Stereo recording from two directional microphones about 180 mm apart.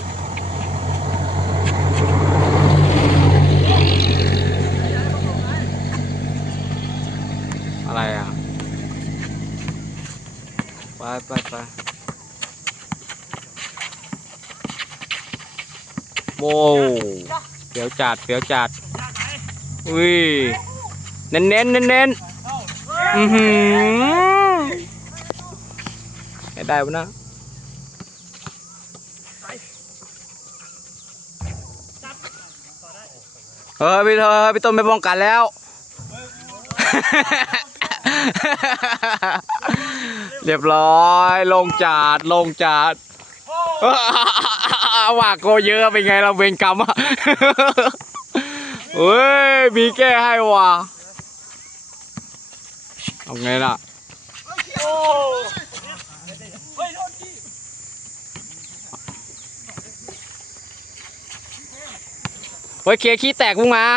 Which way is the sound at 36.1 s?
10° right (ahead or behind).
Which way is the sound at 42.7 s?
Centre (ahead or behind).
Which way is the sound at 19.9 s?
5° left (ahead or behind).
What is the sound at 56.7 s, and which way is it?
Snake, 10° right (ahead or behind).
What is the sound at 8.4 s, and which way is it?
Vehicle, 60° left (ahead or behind).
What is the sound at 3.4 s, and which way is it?
Vehicle, 45° left (ahead or behind).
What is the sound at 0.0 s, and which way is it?
Vehicle, 45° right (ahead or behind).